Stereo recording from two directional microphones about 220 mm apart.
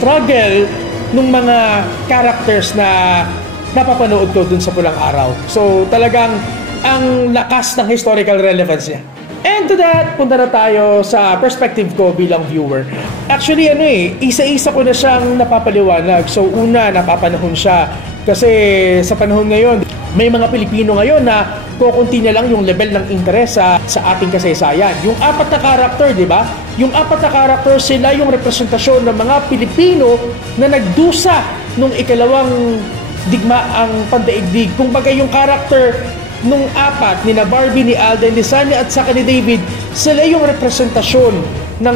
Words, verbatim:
struggle ng mga characters na napapanood ko dun sa Pulang Araw. So talagang ang lakas ng historical relevance niya. And to that, punta na tayo sa perspective ko bilang viewer. Actually, ano eh, isa-isa ko na siyang napapaliwanag. So, una, napapanahon siya. Kasi sa panahon ngayon, may mga Pilipino ngayon na kukunti na lang yung level ng interes sa, sa ating kasaysayan. Yung apat na character, di ba? Yung apat na character, sila yung representasyon ng mga Pilipino na nagdusa nung ikalawang digmaang pandaigdig. Kung bagay yung character nung apat, ni na Barbie, ni Alden, ni Sunny at saka ni David, sila yung representasyon ng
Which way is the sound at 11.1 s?
35° left (ahead or behind).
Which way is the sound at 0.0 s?
35° left (ahead or behind).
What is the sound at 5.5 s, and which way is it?
A woman's voice, 35° left (ahead or behind).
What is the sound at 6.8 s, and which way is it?
A woman's voice, 30° left (ahead or behind).